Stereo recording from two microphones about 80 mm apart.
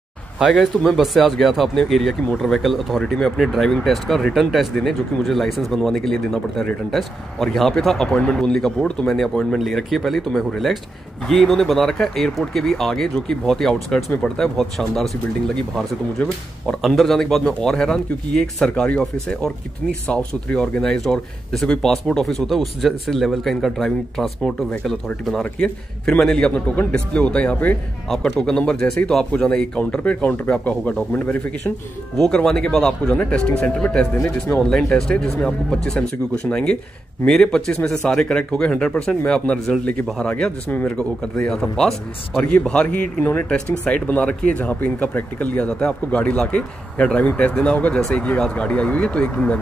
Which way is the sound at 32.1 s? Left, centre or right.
Centre.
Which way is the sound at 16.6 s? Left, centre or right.
Centre.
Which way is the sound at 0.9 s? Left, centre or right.
Centre.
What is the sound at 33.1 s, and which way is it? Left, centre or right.
A man's voice, centre.